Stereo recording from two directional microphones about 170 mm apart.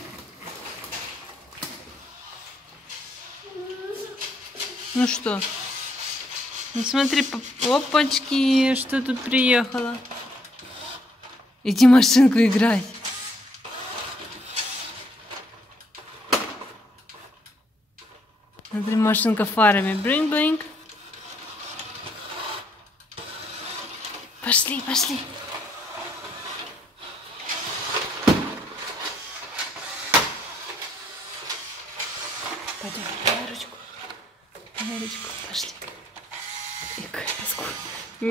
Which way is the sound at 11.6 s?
Centre (ahead or behind).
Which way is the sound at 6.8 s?
5° right (ahead or behind).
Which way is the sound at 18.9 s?
15° left (ahead or behind).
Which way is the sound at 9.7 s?
5° left (ahead or behind).